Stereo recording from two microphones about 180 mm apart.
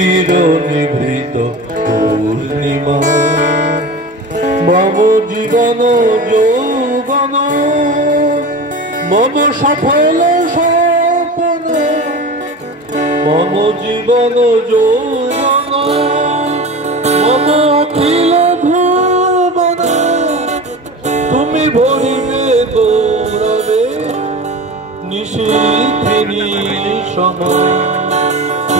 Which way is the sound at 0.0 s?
45° right (ahead or behind).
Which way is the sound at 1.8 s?
45° right (ahead or behind).